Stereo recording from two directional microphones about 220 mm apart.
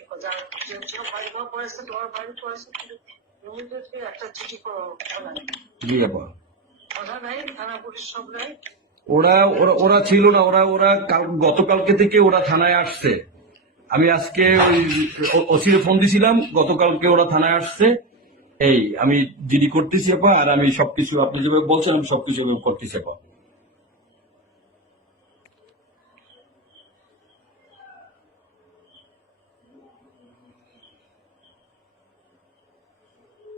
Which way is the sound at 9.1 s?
45° right (ahead or behind).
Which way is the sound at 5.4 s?
Centre (ahead or behind).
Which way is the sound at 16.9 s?
40° right (ahead or behind).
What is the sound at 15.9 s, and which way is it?
A man's voice, 45° right (ahead or behind).